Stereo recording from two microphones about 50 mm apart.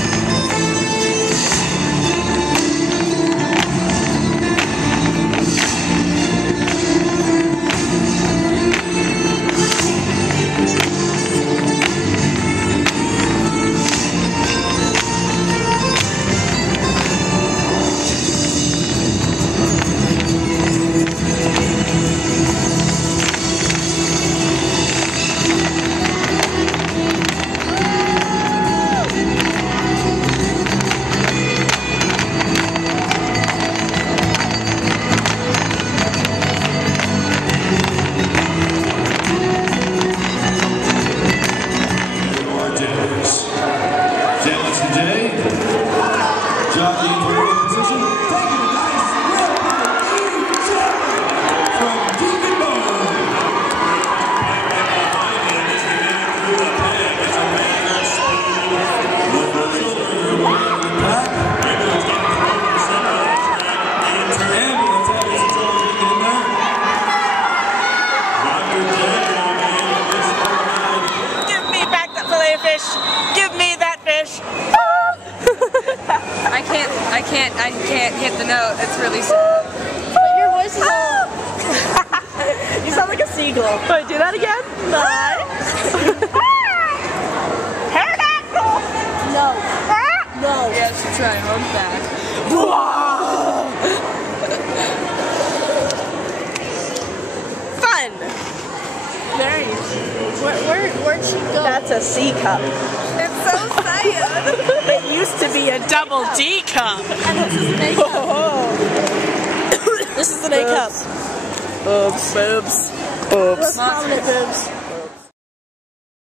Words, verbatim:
Give me that fish. I can't, I can't, I can't hit the note. It's really sad. But your voice is all... You sound like a seagull. Wait, do that again? Nice. Pterodactyl. No. No. Yeah, she tried. Hold back. Fun. Very. Where, where, where'd she go? That's a C cup. It's so sad. It used to be a double D cup. And this is an A cup. Oh. This is an A cup. Boobs. Boobs. Boobs. Boobs. Boobs.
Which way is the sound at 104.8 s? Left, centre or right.
Left.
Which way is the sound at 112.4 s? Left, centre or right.
Left.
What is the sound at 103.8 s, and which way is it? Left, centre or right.
Chatter, left.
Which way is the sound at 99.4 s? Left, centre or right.
Right.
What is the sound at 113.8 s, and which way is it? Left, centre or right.
Speech, right.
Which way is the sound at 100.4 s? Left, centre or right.
Right.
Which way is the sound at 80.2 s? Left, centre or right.
Left.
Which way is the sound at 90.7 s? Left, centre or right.
Right.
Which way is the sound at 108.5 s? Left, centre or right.
Left.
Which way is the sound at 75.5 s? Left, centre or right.
Centre.